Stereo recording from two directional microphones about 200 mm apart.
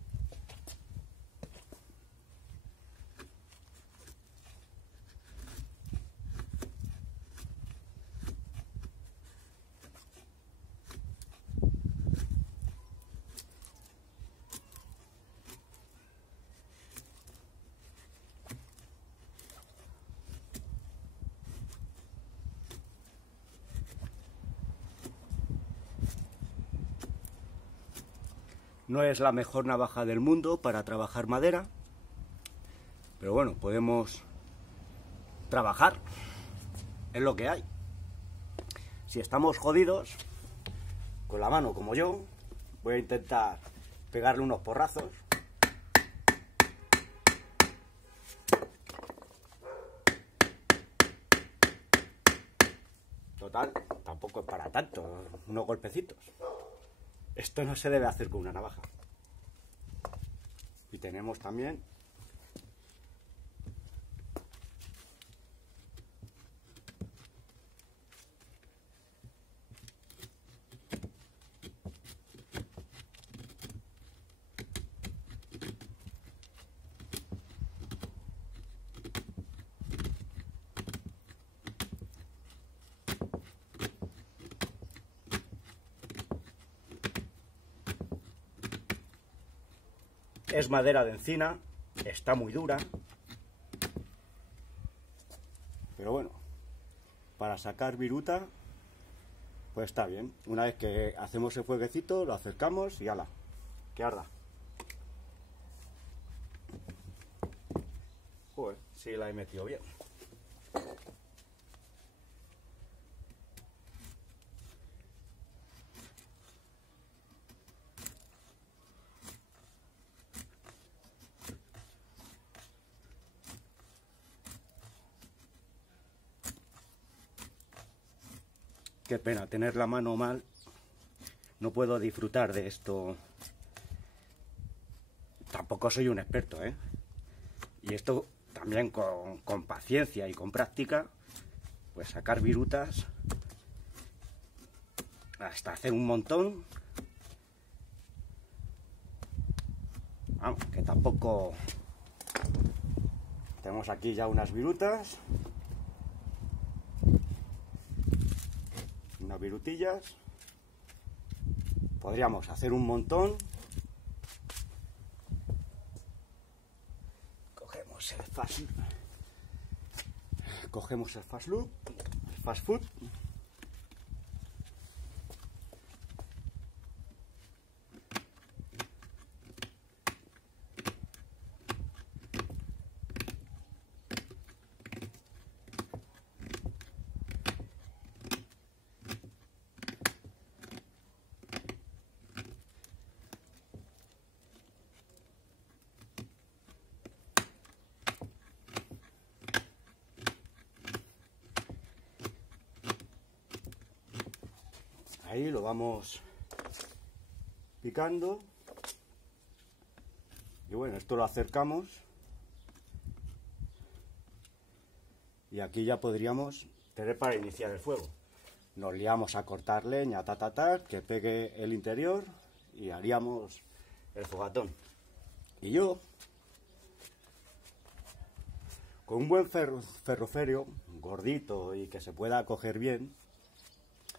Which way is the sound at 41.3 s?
15° left (ahead or behind).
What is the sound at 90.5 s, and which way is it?
Speech, 10° left (ahead or behind).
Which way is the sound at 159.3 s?
15° left (ahead or behind).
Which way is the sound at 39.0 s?
15° left (ahead or behind).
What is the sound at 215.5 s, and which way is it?
Speech, 20° left (ahead or behind).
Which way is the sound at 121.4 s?
Centre (ahead or behind).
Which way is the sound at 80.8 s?
5° right (ahead or behind).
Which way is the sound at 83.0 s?
5° right (ahead or behind).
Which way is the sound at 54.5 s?
10° left (ahead or behind).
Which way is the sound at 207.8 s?
20° left (ahead or behind).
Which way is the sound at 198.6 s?
5° right (ahead or behind).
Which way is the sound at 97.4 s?
15° left (ahead or behind).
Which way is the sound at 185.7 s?
5° right (ahead or behind).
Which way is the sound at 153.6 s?
15° left (ahead or behind).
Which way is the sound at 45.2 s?
5° right (ahead or behind).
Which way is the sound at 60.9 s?
15° left (ahead or behind).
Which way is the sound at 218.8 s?
20° left (ahead or behind).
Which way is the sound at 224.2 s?
Centre (ahead or behind).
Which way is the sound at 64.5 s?
Centre (ahead or behind).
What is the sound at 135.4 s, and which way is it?
Speech, centre (ahead or behind).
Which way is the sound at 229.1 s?
15° left (ahead or behind).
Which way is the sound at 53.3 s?
5° left (ahead or behind).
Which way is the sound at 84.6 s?
5° right (ahead or behind).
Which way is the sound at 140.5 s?
5° left (ahead or behind).